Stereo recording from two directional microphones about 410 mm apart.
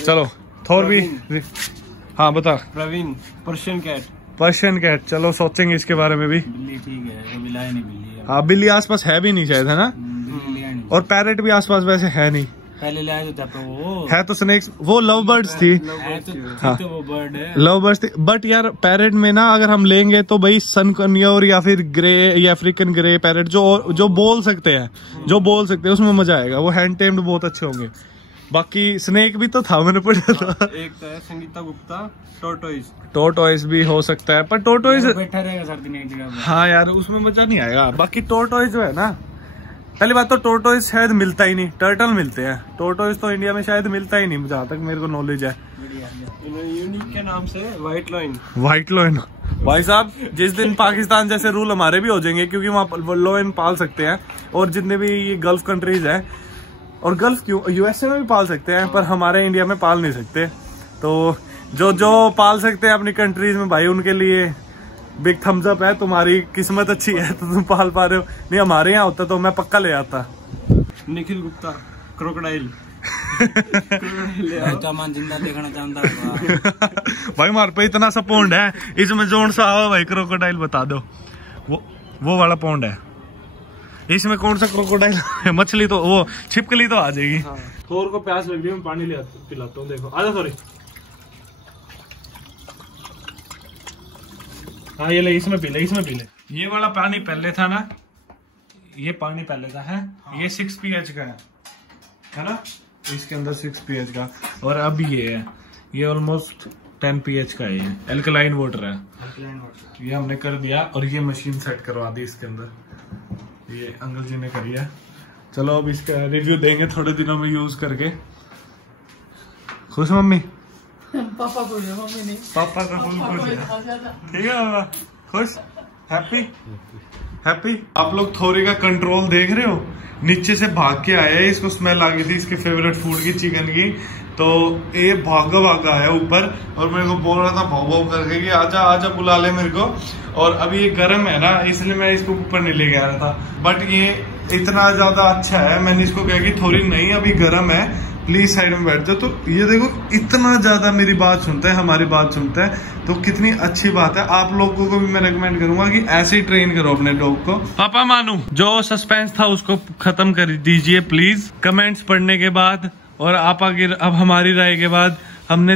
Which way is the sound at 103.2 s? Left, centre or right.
Centre.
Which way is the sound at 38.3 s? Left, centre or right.
Centre.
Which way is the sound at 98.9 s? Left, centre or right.
Centre.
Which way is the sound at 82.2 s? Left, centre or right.
Centre.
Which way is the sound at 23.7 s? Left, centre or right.
Centre.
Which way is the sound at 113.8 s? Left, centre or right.
Centre.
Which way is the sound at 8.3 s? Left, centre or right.
Centre.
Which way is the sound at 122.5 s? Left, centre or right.
Centre.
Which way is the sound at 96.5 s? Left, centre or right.
Centre.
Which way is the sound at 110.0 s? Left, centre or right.
Centre.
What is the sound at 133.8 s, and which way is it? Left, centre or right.
A man's voice, left.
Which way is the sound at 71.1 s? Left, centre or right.
Centre.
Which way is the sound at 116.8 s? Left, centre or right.
Centre.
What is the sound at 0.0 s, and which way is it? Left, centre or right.
A man's voice, centre.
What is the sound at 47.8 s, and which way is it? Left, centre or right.
A man's voice, centre.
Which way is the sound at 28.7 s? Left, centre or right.
Centre.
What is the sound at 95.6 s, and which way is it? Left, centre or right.
Speech, left.